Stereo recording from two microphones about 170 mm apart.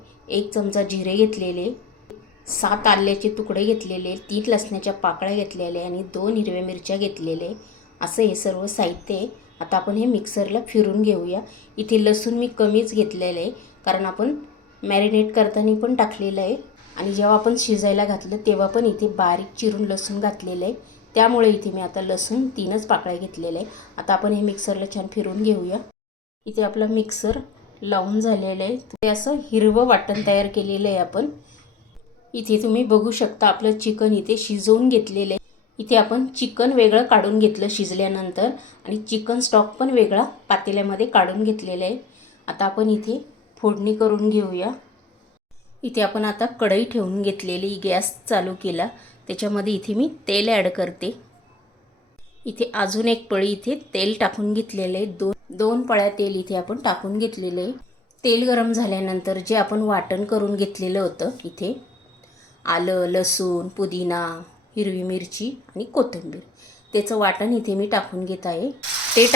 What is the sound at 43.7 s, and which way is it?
Speech, 20° left (ahead or behind).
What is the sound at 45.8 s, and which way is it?
Speech, 15° left (ahead or behind).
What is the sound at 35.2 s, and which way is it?
A woman's voice, 50° left (ahead or behind).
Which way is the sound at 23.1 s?
50° left (ahead or behind).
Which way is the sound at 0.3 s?
55° left (ahead or behind).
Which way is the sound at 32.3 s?
55° left (ahead or behind).